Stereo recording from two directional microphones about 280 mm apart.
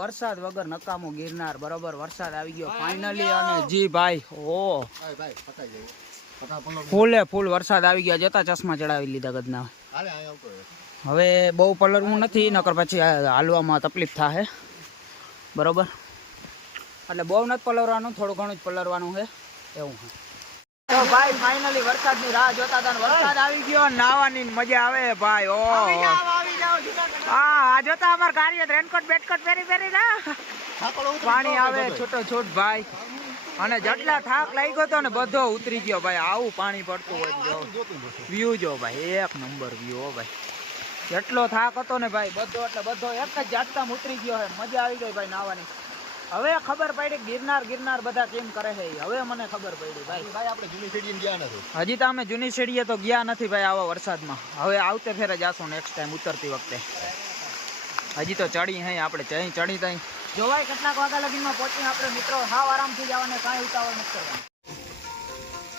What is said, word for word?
વરસાદ વગર નકામો ગિરનાર બરોબર. વરસાદ આવી ગયો ફાઇનલી અને જી ભાઈ ઓ ફૂલે ફૂલ વરસાદ આવી ગયા. જતા ચશ્મા ચડાવી લીધા ગદના. હવે બહુ પલળવું નથી નકર પછી હાલવામાં તકલીફ થાય બરોબર. એટલે બહુ નથી પલળવાનું, થોડું ઘણું જ પલળવાનું છે એવું છે. તો ભાઈ ફાઇનલી વરસાદની રાહ જોતા હતા, વરસાદ આવી ગયો. નાવાની મજા આવે ભાઈ. ઓ હા આ જોતા અમાર કાર્ય રેનકોટ બેટકોટ પહેરી પહેરી ના પાણી આવે છોટો છોટ ભાઈ. અને જેટલા થાક લાગ્યો તો ને બધો ઉતરી ગયો ભાઈ. આવું પાણી પડતું હોય જો વ્યૂ જો ભાઈ, એક નંબર વ્યૂ હો ભાઈ. જેટલો થાક હતો ને ભાઈ બધો એટલે બધો એક જ ઝાટકામાં ઉતરી ગયો છે. મજા આવી ગઈ ભાઈ નાવાની. હવે ખબર પડી ગિરનાર ગિરનાર બધા કેમ કરે છે હવે મને ખબર પડી ભાઈ. ભાઈ આપણે જૂની શેડીએ ગયા નથી હજી તો અમે જૂની શેડીએ તો ગયા નથી ભાઈ આવા વરસાદમાં. હવે આવતે ફેરે જાશું નેક્સ્ટ ટાઈમ ઉતરતી વખતે. હજી તો ચડી હે આપણે ચડી ચડી તઈ જોવાય કેટલાક વાગ્યા લગીનમાં પહોંચીને આપણે મિત્રો હાવ આરામથી જવાને કાંઈ ઉતાવળ નથી કરવાની.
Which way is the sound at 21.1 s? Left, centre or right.
Centre.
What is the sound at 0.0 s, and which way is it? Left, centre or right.
Speech, centre.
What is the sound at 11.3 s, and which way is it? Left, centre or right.
Speech, centre.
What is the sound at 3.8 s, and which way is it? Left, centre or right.
Speech, centre.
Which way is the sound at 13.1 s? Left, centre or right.
Left.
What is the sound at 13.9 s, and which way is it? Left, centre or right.
Speech, centre.